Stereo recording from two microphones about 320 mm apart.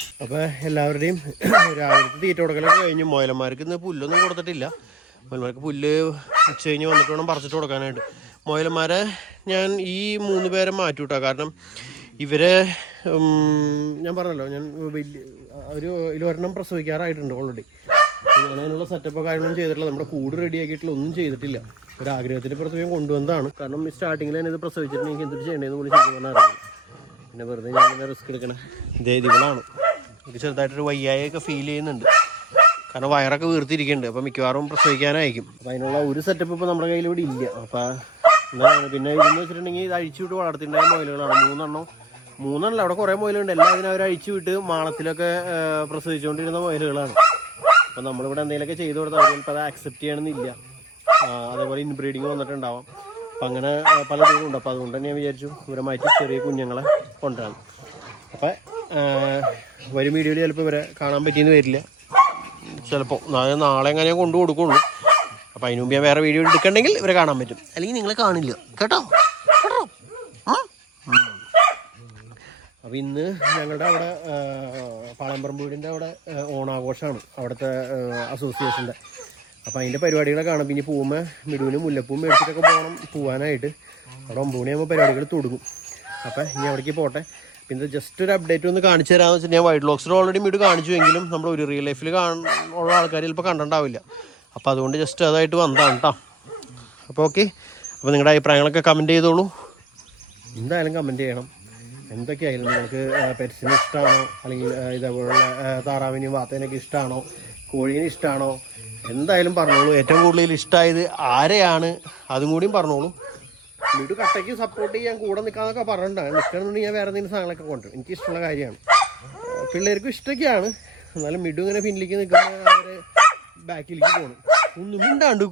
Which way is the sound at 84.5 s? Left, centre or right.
Right.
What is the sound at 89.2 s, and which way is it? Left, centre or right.
Speech, centre.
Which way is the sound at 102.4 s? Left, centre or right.
Centre.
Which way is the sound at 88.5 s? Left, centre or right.
Centre.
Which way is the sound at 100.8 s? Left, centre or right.
Centre.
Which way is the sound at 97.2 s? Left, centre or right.
Centre.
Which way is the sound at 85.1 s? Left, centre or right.
Centre.